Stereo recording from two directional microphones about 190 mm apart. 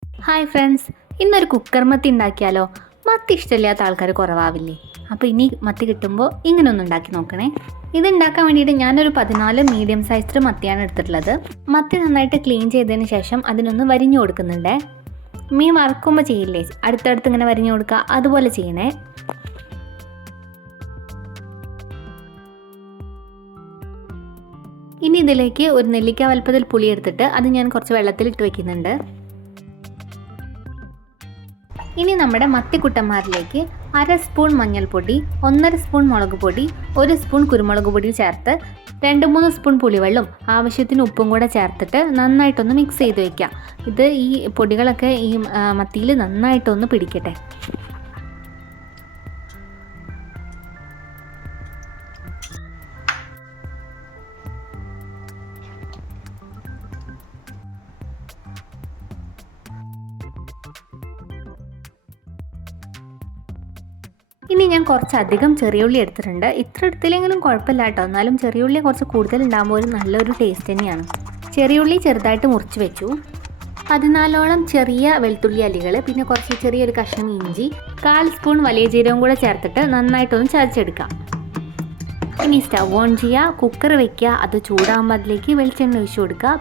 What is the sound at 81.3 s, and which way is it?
Music, 5° left (ahead or behind).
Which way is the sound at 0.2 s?
50° right (ahead or behind).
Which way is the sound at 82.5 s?
55° right (ahead or behind).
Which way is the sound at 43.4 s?
50° right (ahead or behind).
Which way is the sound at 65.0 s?
45° right (ahead or behind).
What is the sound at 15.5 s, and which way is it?
A woman's voice, 45° right (ahead or behind).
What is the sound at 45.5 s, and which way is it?
A woman's voice, 45° right (ahead or behind).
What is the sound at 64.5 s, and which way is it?
Music, 45° right (ahead or behind).